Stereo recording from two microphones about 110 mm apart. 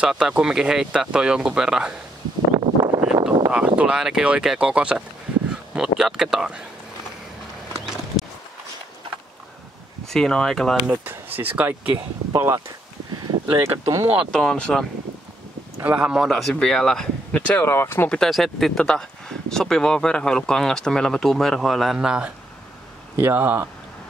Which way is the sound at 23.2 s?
20° right (ahead or behind).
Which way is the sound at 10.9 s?
15° right (ahead or behind).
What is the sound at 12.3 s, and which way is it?
Speech, 25° right (ahead or behind).